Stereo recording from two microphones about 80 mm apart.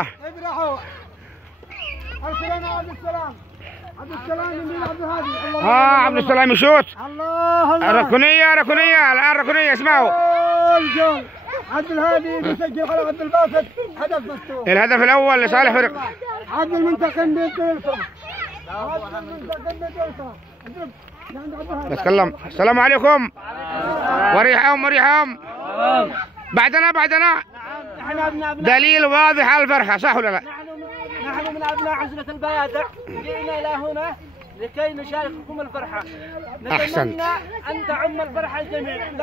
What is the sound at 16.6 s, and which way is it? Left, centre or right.
Speech, right.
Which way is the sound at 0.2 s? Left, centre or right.
Left.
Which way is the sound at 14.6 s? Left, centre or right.
Centre.